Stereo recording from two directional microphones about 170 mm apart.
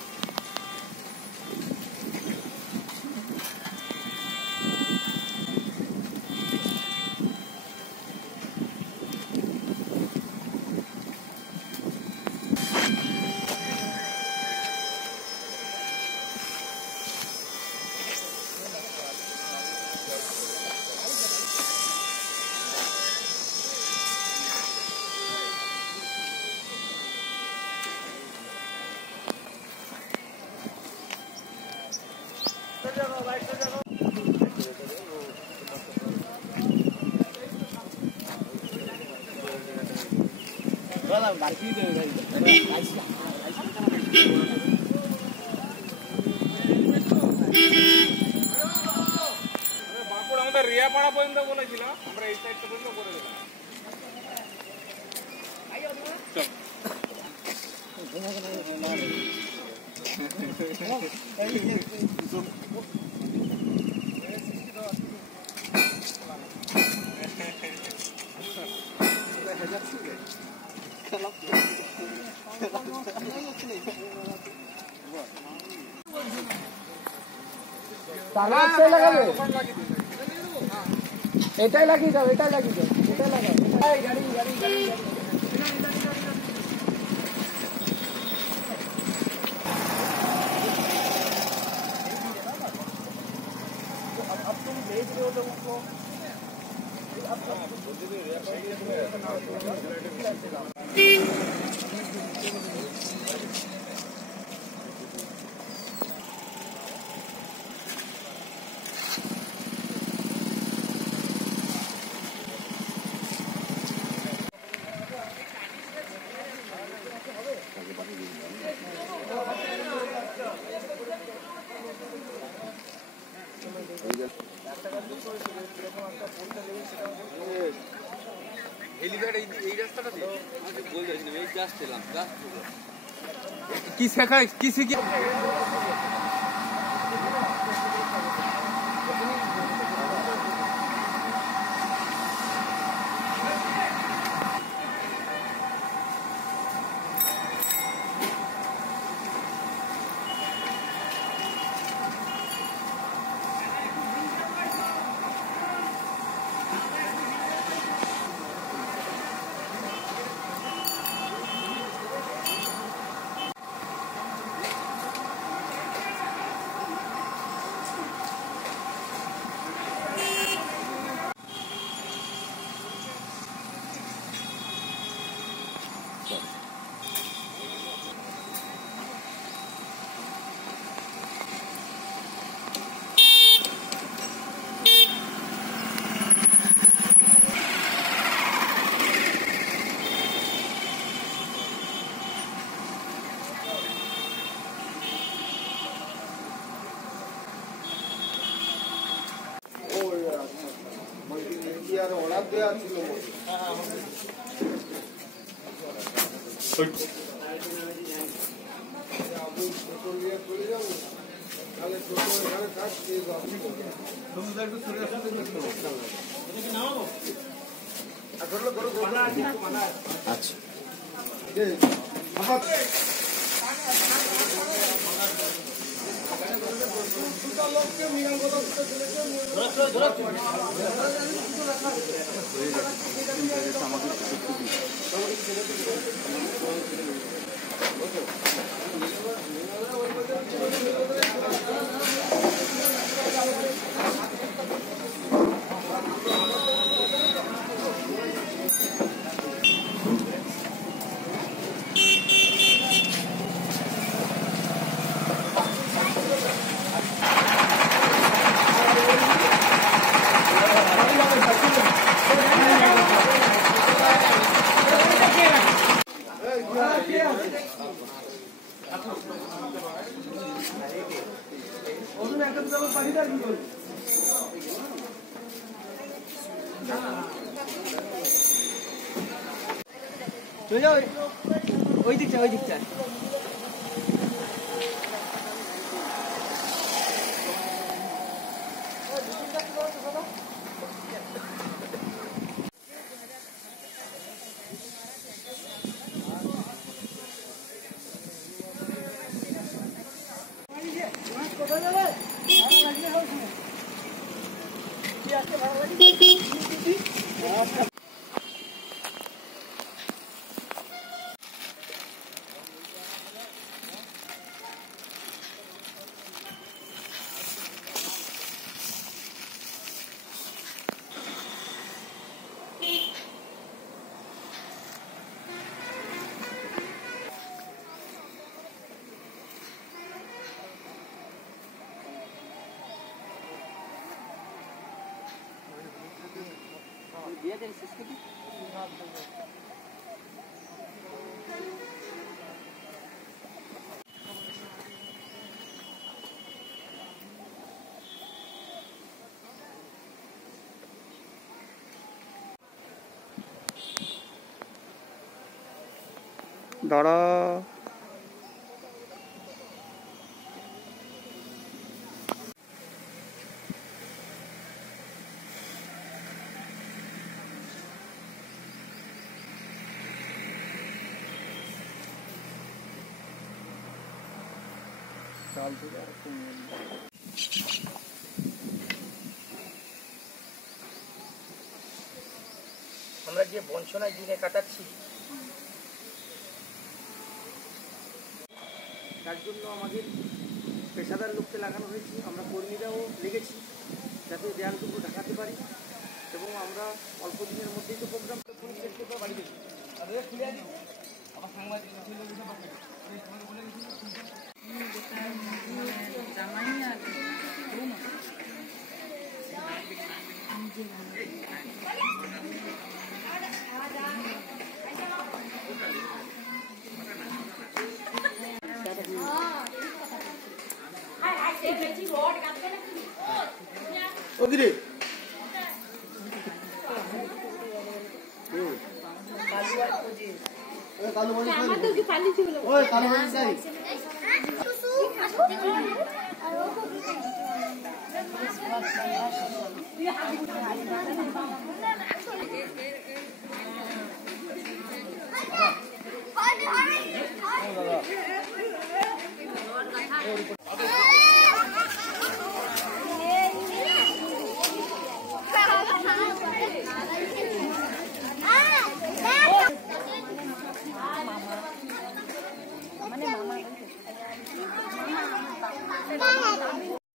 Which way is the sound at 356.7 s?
Centre (ahead or behind).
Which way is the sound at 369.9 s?
75° left (ahead or behind).